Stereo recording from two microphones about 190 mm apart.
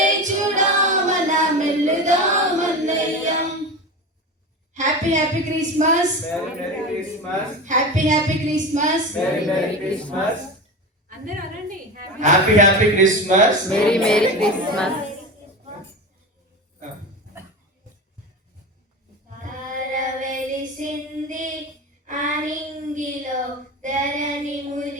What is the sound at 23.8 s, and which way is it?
Child singing, 40° right (ahead or behind).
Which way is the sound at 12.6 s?
40° right (ahead or behind).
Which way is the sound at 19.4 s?
40° right (ahead or behind).